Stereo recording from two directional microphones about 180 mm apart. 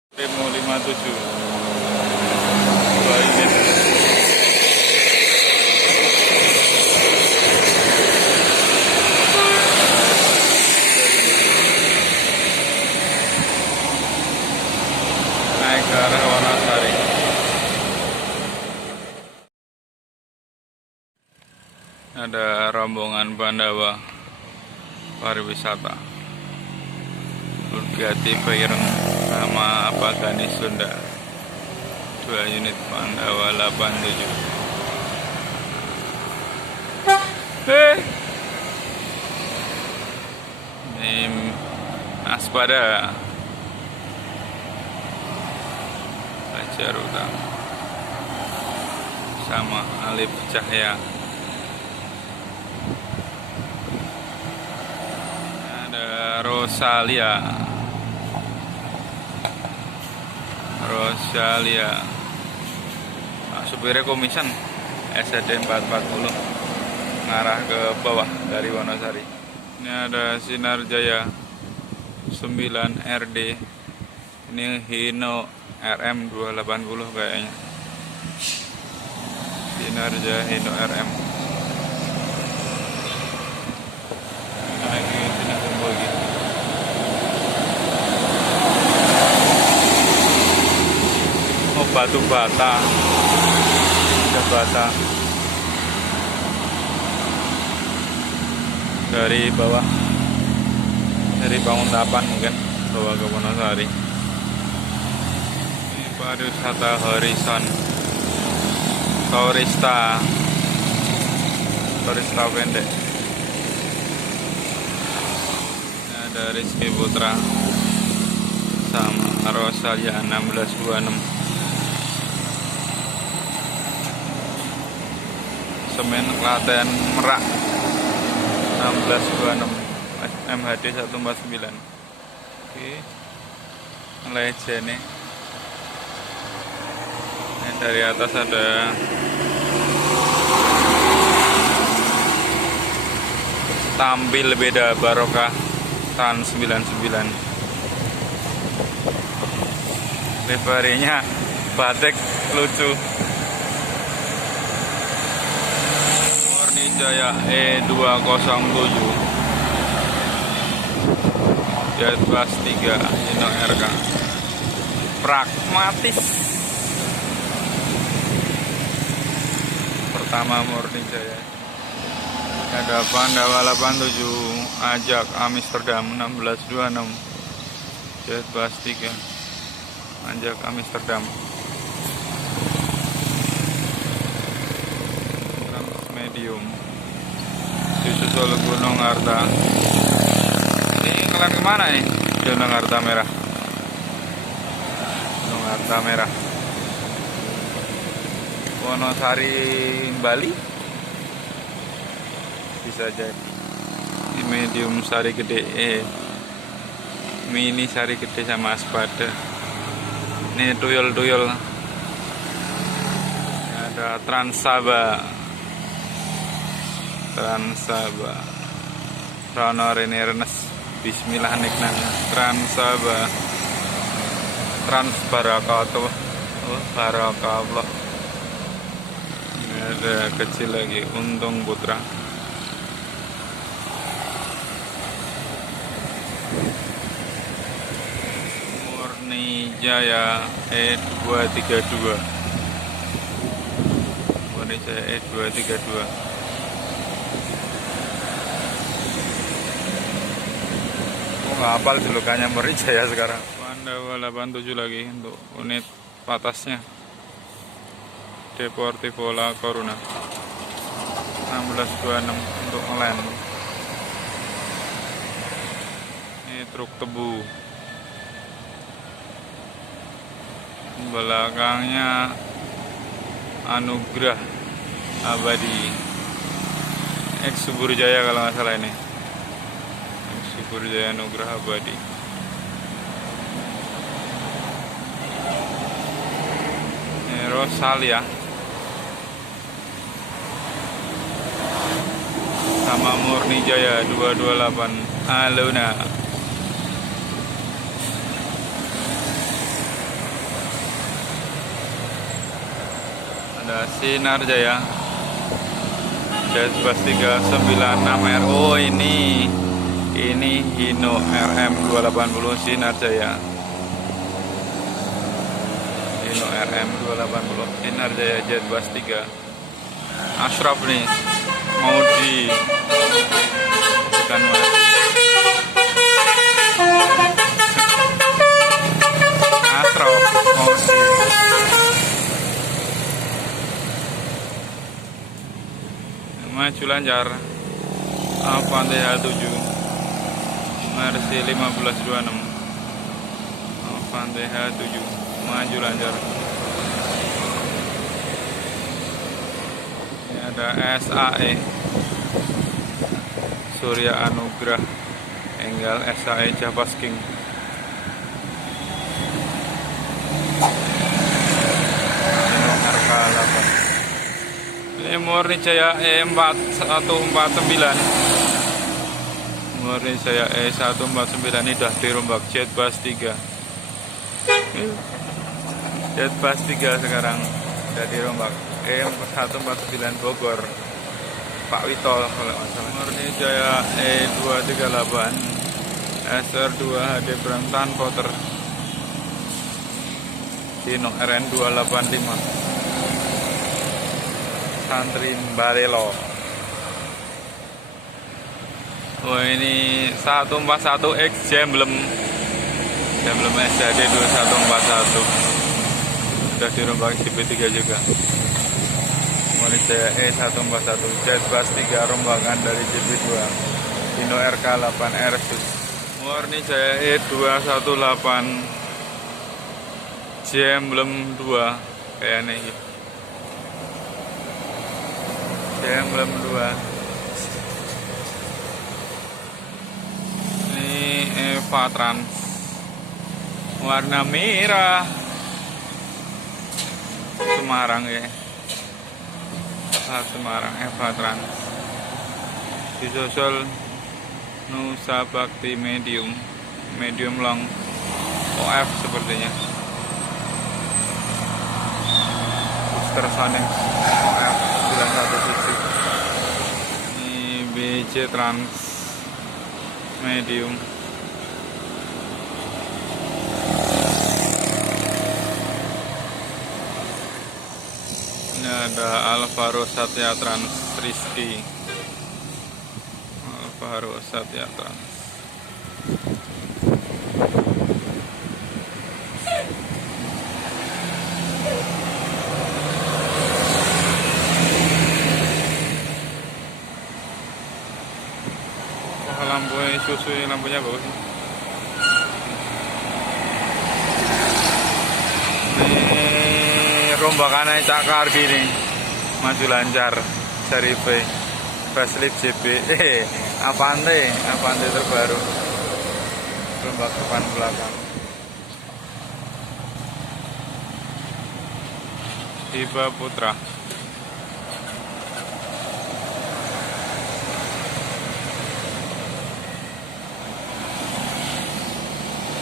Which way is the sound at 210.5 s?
5° left (ahead or behind).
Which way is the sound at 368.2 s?
5° right (ahead or behind).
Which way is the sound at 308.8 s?
Centre (ahead or behind).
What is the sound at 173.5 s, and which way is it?
Speech, 15° left (ahead or behind).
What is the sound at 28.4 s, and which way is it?
Speech, 5° left (ahead or behind).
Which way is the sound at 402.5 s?
55° right (ahead or behind).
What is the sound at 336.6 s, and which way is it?
Speech, 5° left (ahead or behind).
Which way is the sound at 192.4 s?
10° left (ahead or behind).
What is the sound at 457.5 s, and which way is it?
Vehicle, centre (ahead or behind).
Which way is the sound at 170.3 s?
5° left (ahead or behind).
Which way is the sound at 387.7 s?
5° left (ahead or behind).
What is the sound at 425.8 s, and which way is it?
Vehicle, 10° left (ahead or behind).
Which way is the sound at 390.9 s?
15° left (ahead or behind).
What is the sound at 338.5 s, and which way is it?
Speech, 10° right (ahead or behind).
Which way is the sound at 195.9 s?
15° left (ahead or behind).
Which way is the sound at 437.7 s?
5° left (ahead or behind).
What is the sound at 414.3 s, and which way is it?
Speech, 15° left (ahead or behind).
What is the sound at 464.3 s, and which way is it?
Vehicle, 45° left (ahead or behind).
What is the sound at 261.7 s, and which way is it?
Speech, 10° left (ahead or behind).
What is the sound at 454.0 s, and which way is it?
Vehicle, 20° left (ahead or behind).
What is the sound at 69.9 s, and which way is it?
Speech, 5° left (ahead or behind).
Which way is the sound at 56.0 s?
5° left (ahead or behind).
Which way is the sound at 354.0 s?
10° left (ahead or behind).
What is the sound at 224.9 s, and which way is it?
Speech, 5° left (ahead or behind).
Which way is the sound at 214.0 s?
5° left (ahead or behind).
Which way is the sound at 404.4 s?
Centre (ahead or behind).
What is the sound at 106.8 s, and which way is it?
Speech, centre (ahead or behind).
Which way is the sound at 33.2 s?
5° left (ahead or behind).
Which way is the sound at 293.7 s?
5° left (ahead or behind).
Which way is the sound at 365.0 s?
Centre (ahead or behind).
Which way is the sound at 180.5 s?
10° left (ahead or behind).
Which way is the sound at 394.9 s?
15° left (ahead or behind).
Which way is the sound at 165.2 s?
10° left (ahead or behind).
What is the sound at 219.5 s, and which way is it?
Speech, 5° left (ahead or behind).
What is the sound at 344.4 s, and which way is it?
Speech, 5° left (ahead or behind).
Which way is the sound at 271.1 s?
5° left (ahead or behind).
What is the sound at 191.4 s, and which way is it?
Speech, 5° left (ahead or behind).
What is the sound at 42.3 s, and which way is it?
Speech, 5° left (ahead or behind).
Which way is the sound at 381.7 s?
15° left (ahead or behind).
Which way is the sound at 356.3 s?
10° left (ahead or behind).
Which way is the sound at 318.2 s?
5° left (ahead or behind).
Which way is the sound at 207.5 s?
5° left (ahead or behind).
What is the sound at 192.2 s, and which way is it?
Vehicle, 20° left (ahead or behind).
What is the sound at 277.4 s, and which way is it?
Speech, 5° left (ahead or behind).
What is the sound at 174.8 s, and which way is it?
Speech, 5° left (ahead or behind).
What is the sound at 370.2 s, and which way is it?
Speech, 5° left (ahead or behind).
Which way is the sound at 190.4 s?
15° left (ahead or behind).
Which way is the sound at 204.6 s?
Centre (ahead or behind).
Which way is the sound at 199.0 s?
15° left (ahead or behind).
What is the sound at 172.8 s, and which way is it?
Speech, centre (ahead or behind).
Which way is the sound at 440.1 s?
5° left (ahead or behind).